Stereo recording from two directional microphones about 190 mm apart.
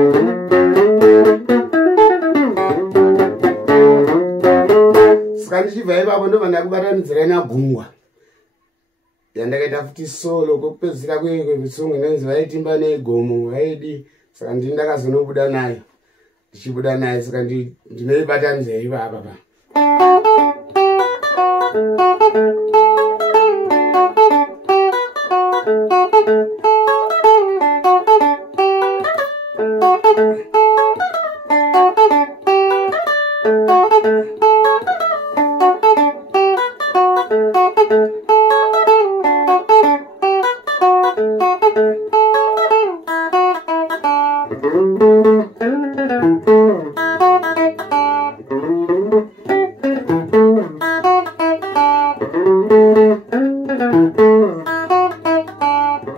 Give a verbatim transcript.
Skandi chivai babo ndo vana kubatanidzira ina gungwa. Yandakaita futi solo kokupedzisira kwemisungu inonzi vaitimba negomo vaidi saka ndini ndakazonobuda nayo. Ndichibuda nayo saka ndinoibatanidza ivava pa.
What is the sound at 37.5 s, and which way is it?
Music, 20° left (ahead or behind).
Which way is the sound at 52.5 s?
20° left (ahead or behind).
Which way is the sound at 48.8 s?
20° left (ahead or behind).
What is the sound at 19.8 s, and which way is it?
Music, 20° left (ahead or behind).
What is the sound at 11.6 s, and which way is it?
Speech, 5° right (ahead or behind).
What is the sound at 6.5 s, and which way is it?
Speech, 5° right (ahead or behind).